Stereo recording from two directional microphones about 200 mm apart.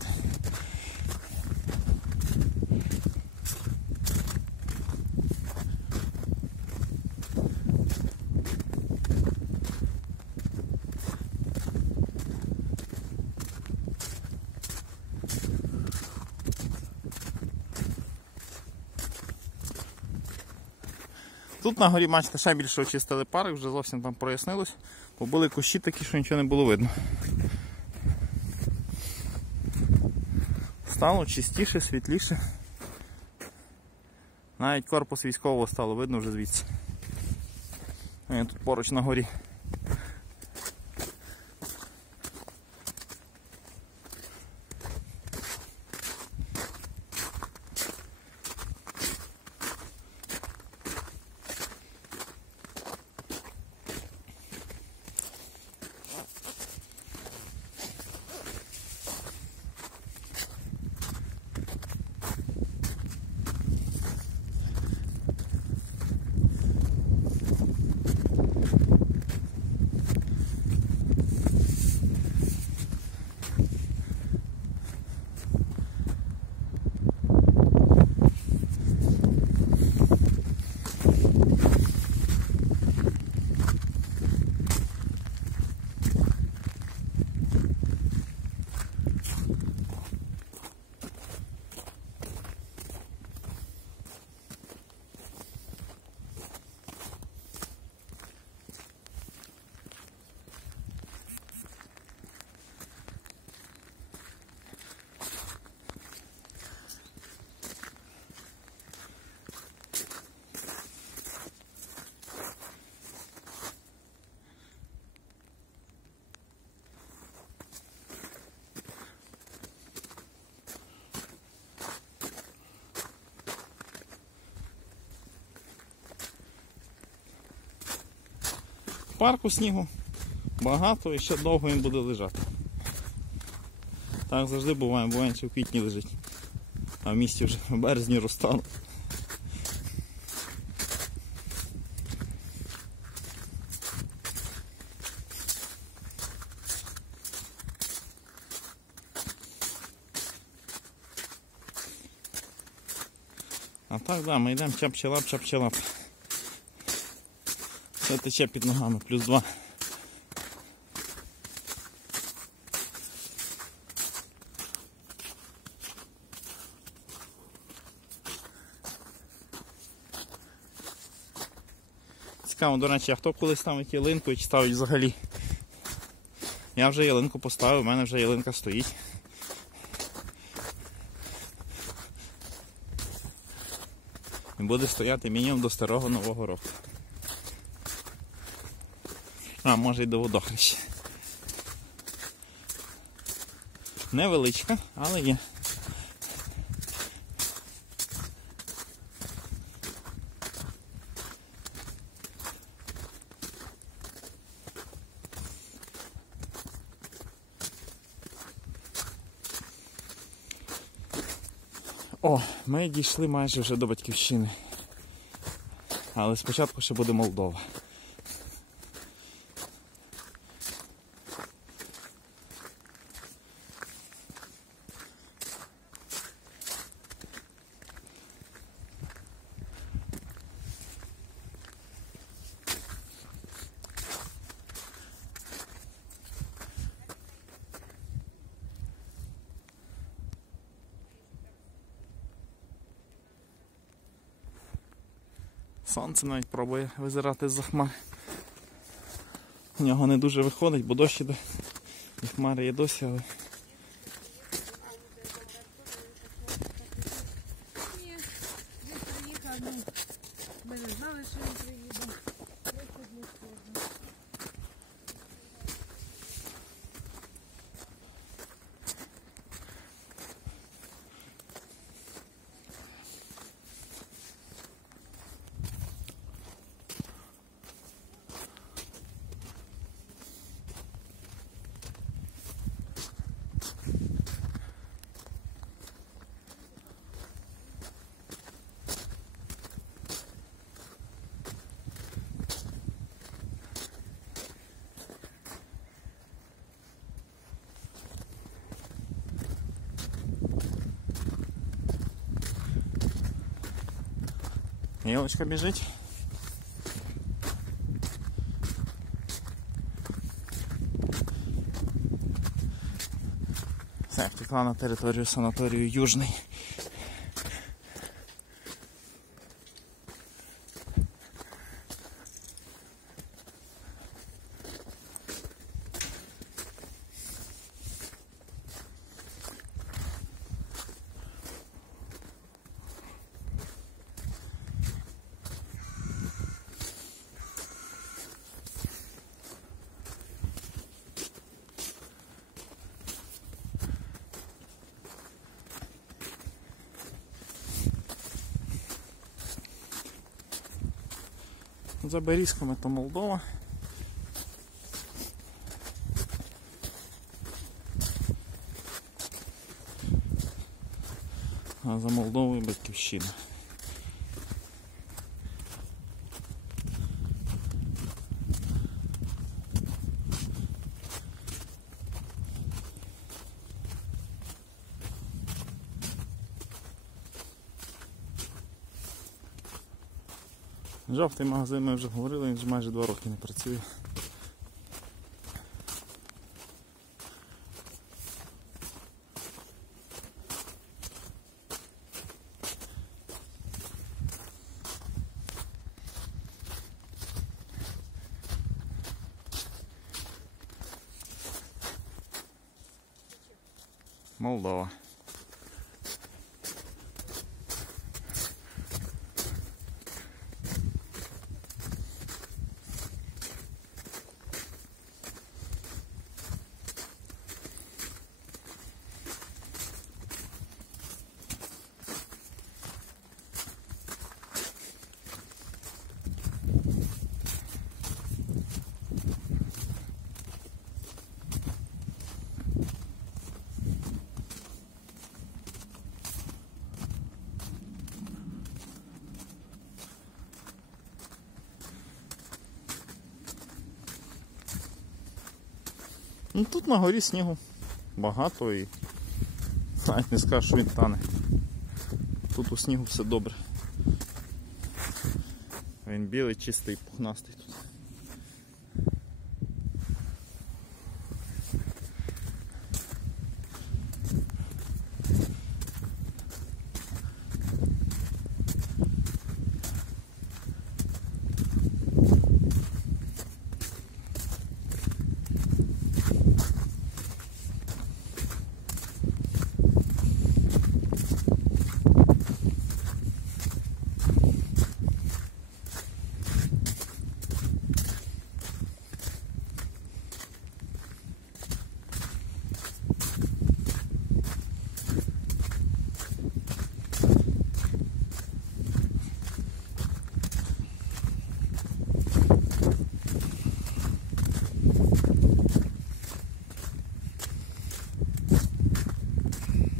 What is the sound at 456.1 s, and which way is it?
Speech, 10° left (ahead or behind).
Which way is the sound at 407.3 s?
Centre (ahead or behind).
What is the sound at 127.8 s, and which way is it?
Walk, centre (ahead or behind).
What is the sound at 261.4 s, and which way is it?
Speech, 25° left (ahead or behind).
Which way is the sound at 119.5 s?
Centre (ahead or behind).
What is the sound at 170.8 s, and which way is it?
Zipper, centre (ahead or behind).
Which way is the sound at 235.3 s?
Centre (ahead or behind).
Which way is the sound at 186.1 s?
45° left (ahead or behind).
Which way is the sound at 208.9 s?
Centre (ahead or behind).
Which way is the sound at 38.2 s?
15° left (ahead or behind).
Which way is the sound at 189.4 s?
45° left (ahead or behind).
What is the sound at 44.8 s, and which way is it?
Walk, centre (ahead or behind).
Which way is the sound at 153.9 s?
40° left (ahead or behind).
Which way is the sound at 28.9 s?
Centre (ahead or behind).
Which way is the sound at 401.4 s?
10° left (ahead or behind).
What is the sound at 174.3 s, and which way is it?
Speech, 35° left (ahead or behind).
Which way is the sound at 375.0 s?
Centre (ahead or behind).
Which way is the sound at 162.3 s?
Centre (ahead or behind).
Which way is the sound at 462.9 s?
Centre (ahead or behind).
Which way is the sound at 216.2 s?
30° left (ahead or behind).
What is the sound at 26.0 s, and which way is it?
Speech, centre (ahead or behind).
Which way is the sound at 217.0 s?
30° left (ahead or behind).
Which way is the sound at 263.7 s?
5° left (ahead or behind).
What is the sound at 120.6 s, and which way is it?
Walk, centre (ahead or behind).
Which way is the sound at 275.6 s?
5° right (ahead or behind).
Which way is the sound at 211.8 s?
20° left (ahead or behind).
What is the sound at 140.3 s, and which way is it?
Zipper, centre (ahead or behind).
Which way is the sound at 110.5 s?
10° right (ahead or behind).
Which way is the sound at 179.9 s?
5° left (ahead or behind).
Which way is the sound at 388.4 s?
5° right (ahead or behind).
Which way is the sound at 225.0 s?
Centre (ahead or behind).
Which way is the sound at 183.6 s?
10° left (ahead or behind).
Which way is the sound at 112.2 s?
10° right (ahead or behind).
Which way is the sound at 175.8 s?
Centre (ahead or behind).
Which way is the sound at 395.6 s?
Centre (ahead or behind).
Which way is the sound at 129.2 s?
35° left (ahead or behind).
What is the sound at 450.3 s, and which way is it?
Speech, 20° left (ahead or behind).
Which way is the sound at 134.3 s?
30° left (ahead or behind).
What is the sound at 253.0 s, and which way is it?
Speech, 40° left (ahead or behind).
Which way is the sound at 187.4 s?
Centre (ahead or behind).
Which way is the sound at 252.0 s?
40° left (ahead or behind).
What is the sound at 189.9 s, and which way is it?
Speech, 40° left (ahead or behind).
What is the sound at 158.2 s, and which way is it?
Speech, 35° left (ahead or behind).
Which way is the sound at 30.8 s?
10° left (ahead or behind).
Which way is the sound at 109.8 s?
Centre (ahead or behind).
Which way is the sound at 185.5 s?
30° left (ahead or behind).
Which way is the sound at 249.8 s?
40° left (ahead or behind).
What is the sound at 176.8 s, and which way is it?
Speech, 40° left (ahead or behind).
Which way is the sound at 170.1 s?
10° left (ahead or behind).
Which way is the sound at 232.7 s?
Centre (ahead or behind).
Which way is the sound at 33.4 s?
10° right (ahead or behind).